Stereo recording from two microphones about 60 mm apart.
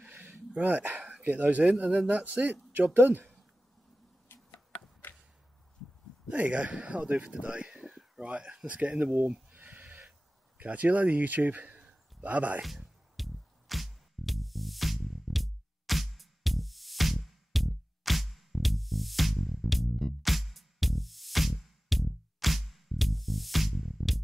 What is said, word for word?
Right, get those in and then that's it, job done. There you go, that'll do for today. Right, let's get in the warm. Catch you later, YouTube. Bye bye.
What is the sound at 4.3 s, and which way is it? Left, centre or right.
Tick-tock, left.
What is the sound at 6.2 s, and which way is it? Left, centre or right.
Speech, right.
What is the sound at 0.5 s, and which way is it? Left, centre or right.
Speech, right.